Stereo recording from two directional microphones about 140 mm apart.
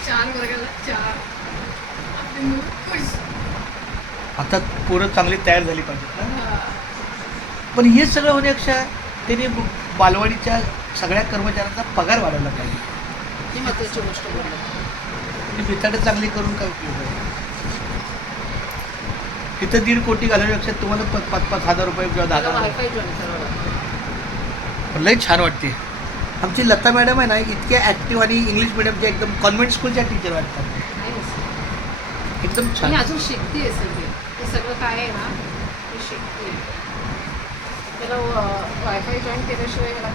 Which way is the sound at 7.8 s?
15° left (ahead or behind).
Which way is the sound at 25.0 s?
Centre (ahead or behind).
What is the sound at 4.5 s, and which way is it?
Speech, 10° left (ahead or behind).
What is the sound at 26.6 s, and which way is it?
Speech, 20° right (ahead or behind).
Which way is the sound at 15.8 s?
5° right (ahead or behind).